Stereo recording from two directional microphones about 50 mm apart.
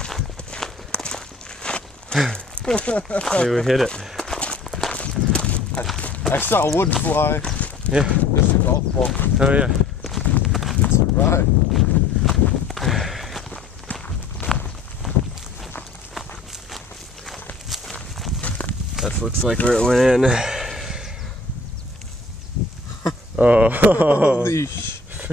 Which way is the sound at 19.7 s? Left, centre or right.
Centre.